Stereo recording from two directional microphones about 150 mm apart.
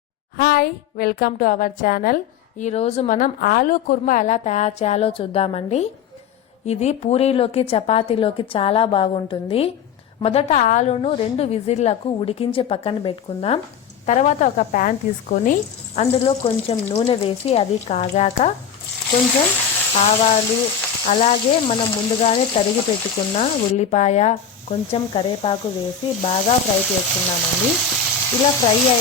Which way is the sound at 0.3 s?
90° left.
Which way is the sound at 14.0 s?
50° left (ahead or behind).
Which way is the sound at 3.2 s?
80° left.